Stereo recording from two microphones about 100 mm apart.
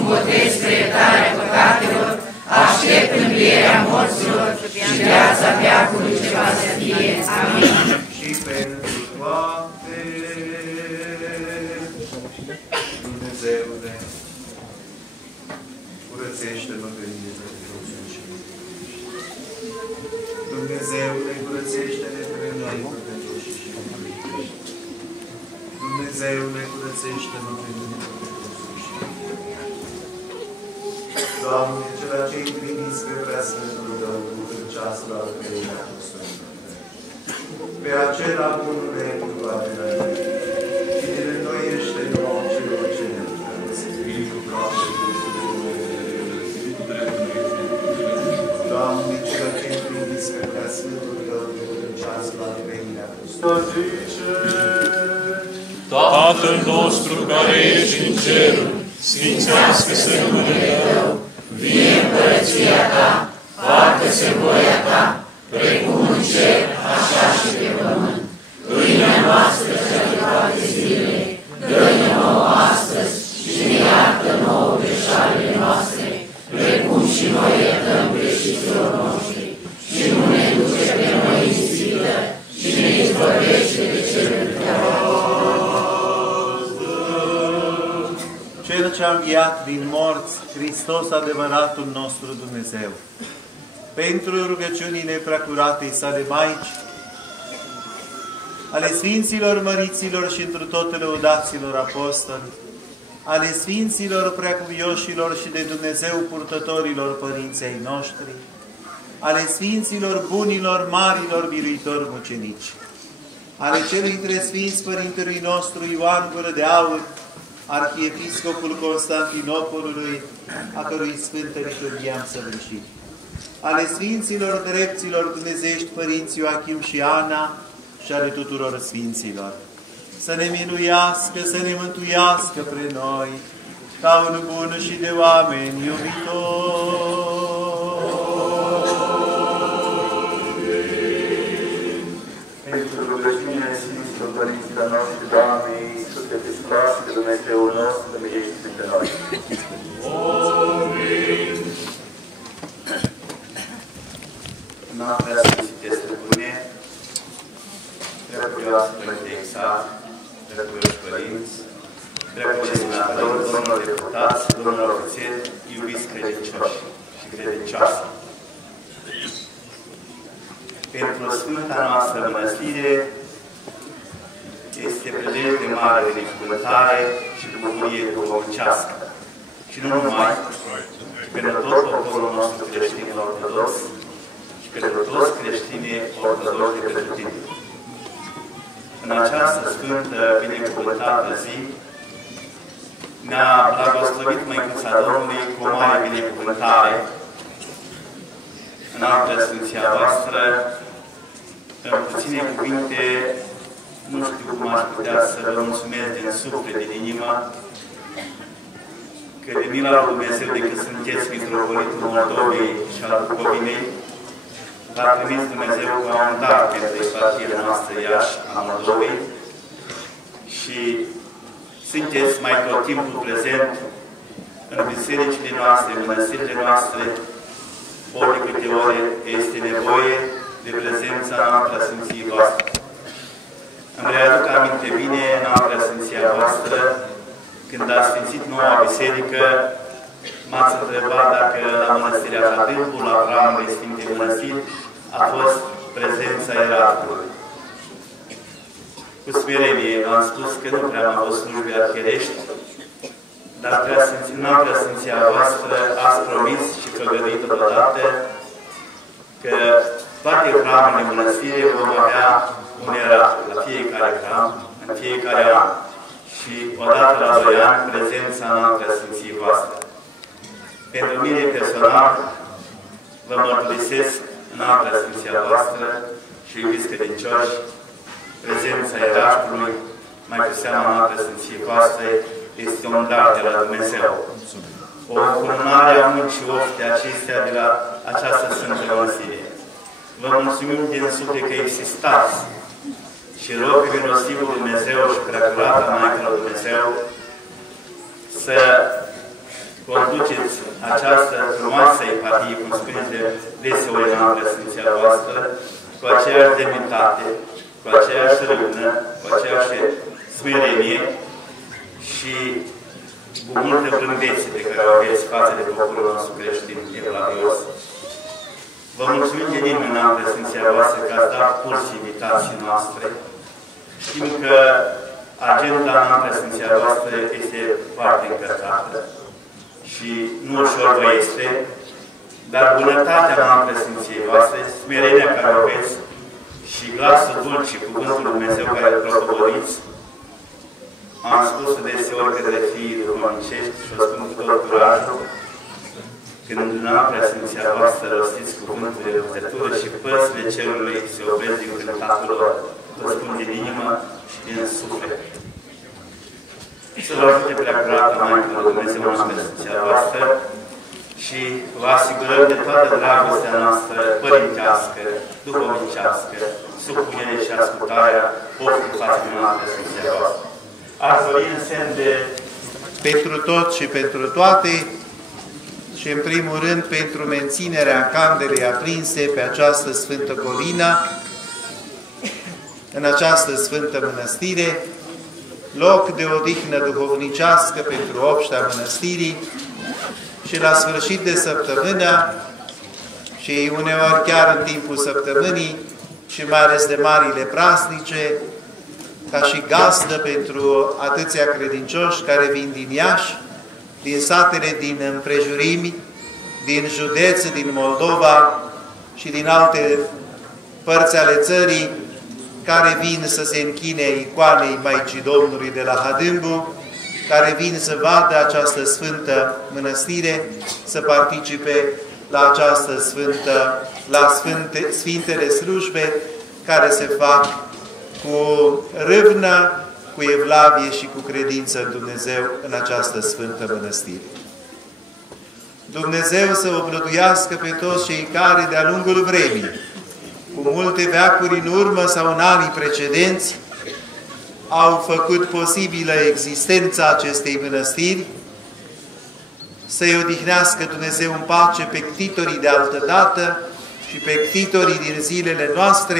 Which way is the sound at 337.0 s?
15° left (ahead or behind).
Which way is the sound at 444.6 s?
Centre (ahead or behind).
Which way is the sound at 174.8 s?
10° left (ahead or behind).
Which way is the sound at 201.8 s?
15° left (ahead or behind).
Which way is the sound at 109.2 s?
20° right (ahead or behind).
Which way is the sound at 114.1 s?
45° right (ahead or behind).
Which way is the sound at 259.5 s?
10° left (ahead or behind).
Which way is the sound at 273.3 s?
15° left (ahead or behind).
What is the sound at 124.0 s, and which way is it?
A man's voice, 50° right (ahead or behind).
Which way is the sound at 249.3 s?
15° left (ahead or behind).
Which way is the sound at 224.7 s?
10° left (ahead or behind).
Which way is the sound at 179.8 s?
10° left (ahead or behind).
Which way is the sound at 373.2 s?
5° left (ahead or behind).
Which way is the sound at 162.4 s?
10° left (ahead or behind).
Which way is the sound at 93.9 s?
20° right (ahead or behind).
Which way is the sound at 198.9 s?
10° left (ahead or behind).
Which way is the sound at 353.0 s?
15° left (ahead or behind).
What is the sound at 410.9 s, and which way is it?
A man's voice, centre (ahead or behind).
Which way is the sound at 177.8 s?
10° left (ahead or behind).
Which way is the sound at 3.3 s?
10° right (ahead or behind).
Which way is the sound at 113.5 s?
45° right (ahead or behind).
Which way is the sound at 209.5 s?
15° left (ahead or behind).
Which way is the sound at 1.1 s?
5° left (ahead or behind).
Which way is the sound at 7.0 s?
15° left (ahead or behind).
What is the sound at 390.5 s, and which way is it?
A man's voice, 5° left (ahead or behind).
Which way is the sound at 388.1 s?
Centre (ahead or behind).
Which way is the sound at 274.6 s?
15° left (ahead or behind).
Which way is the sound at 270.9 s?
10° left (ahead or behind).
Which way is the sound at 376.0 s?
5° left (ahead or behind).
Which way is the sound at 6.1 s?
5° left (ahead or behind).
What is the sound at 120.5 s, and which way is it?
Speech, 25° right (ahead or behind).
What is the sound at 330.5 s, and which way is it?
A man's voice, 15° left (ahead or behind).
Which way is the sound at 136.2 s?
15° right (ahead or behind).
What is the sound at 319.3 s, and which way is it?
A man's voice, 10° left (ahead or behind).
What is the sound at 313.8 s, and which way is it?
A man's voice, 10° left (ahead or behind).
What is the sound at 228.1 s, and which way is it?
A man's voice, 15° left (ahead or behind).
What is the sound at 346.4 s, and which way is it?
A man's voice, 10° left (ahead or behind).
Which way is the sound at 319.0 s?
10° left (ahead or behind).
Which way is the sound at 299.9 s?
15° left (ahead or behind).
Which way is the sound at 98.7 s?
20° right (ahead or behind).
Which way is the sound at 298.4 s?
10° left (ahead or behind).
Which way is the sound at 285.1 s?
15° left (ahead or behind).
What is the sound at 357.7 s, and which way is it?
A man's voice, 10° left (ahead or behind).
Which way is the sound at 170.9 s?
15° left (ahead or behind).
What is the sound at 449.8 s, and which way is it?
Speech, centre (ahead or behind).